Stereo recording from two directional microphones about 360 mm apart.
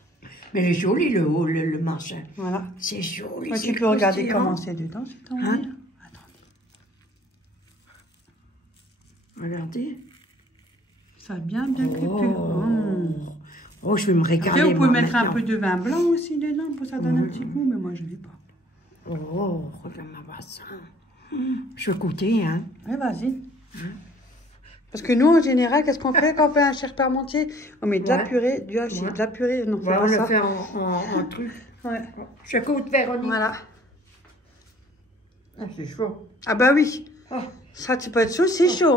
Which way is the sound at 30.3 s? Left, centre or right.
Left.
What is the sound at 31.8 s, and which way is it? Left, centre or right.
Speech, centre.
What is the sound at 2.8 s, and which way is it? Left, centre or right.
Speech, left.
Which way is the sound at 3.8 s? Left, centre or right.
Centre.